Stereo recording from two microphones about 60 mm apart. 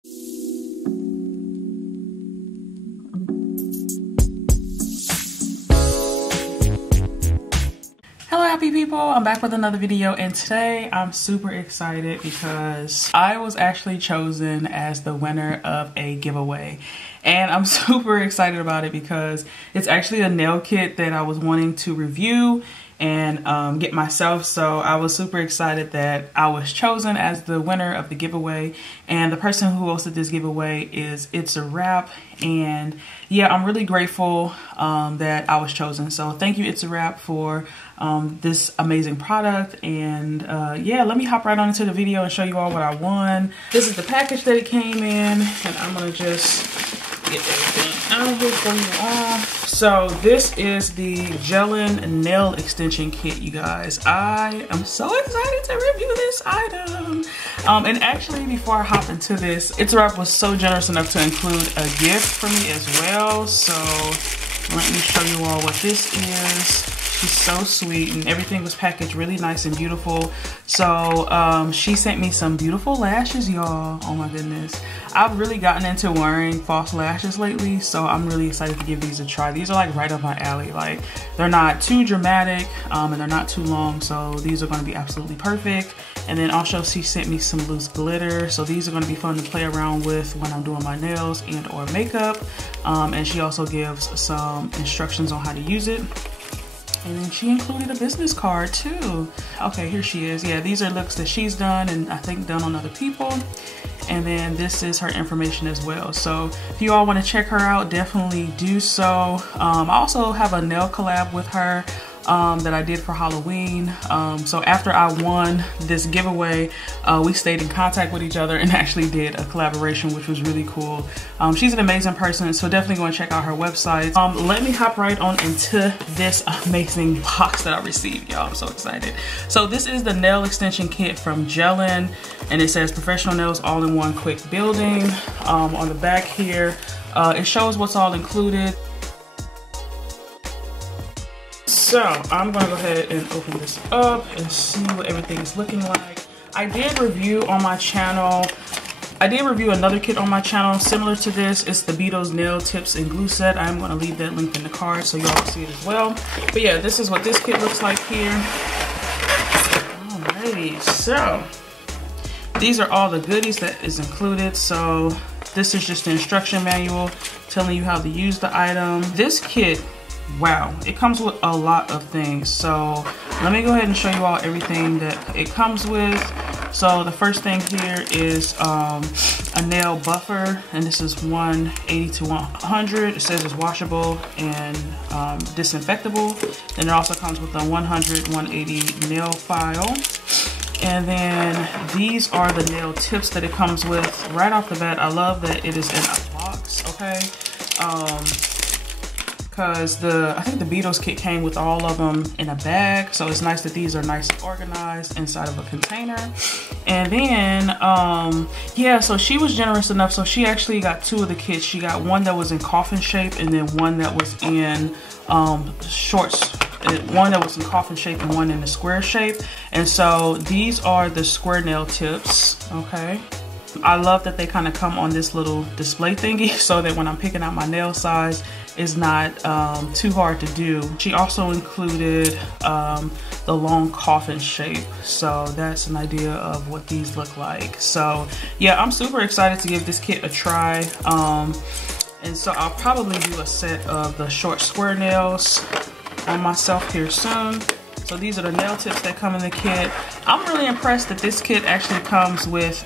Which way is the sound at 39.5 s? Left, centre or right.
Centre.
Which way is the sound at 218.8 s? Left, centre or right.
Centre.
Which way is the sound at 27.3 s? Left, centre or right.
Centre.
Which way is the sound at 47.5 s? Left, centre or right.
Centre.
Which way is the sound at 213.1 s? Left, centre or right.
Centre.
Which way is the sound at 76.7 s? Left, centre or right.
Centre.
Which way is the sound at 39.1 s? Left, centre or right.
Right.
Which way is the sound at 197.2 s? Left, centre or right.
Centre.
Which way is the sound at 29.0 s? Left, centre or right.
Centre.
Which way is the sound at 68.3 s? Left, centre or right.
Centre.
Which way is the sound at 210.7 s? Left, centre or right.
Centre.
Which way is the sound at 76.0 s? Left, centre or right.
Right.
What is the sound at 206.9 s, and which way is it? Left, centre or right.
Music, centre.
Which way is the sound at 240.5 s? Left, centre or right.
Centre.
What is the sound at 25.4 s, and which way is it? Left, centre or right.
Speech, centre.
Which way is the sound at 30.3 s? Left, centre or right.
Centre.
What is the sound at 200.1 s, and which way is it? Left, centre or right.
Speech, centre.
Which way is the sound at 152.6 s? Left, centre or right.
Centre.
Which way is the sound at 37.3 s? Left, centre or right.
Centre.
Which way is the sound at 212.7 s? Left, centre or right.
Centre.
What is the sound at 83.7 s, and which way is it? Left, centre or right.
Speech, centre.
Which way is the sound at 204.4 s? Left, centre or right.
Centre.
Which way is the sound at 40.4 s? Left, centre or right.
Centre.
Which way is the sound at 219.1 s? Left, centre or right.
Centre.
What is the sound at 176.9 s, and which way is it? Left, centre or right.
Speech, centre.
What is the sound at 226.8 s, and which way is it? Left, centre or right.
Speech, centre.